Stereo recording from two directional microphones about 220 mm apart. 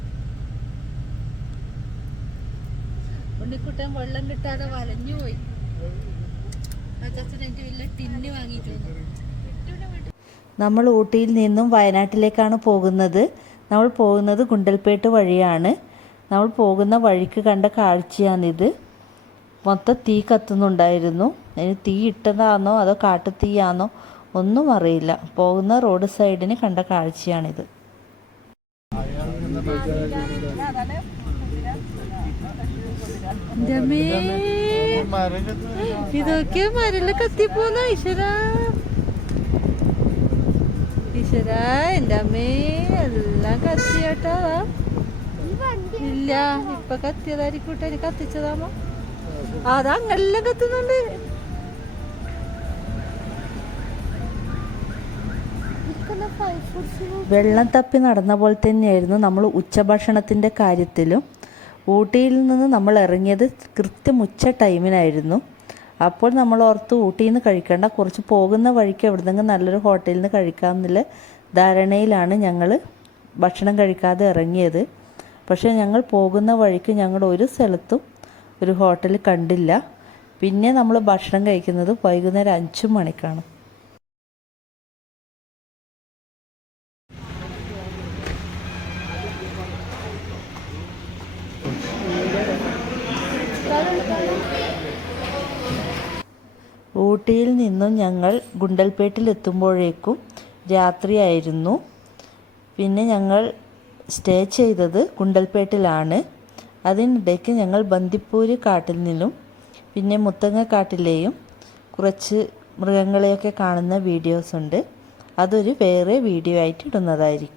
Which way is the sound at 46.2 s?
Centre (ahead or behind).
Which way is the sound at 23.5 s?
25° left (ahead or behind).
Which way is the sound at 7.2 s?
35° right (ahead or behind).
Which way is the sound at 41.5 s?
Centre (ahead or behind).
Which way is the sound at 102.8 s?
20° left (ahead or behind).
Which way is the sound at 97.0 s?
30° left (ahead or behind).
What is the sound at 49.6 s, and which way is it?
Speech, 5° left (ahead or behind).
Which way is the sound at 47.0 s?
Centre (ahead or behind).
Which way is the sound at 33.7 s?
10° left (ahead or behind).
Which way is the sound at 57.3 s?
35° left (ahead or behind).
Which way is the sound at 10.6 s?
35° left (ahead or behind).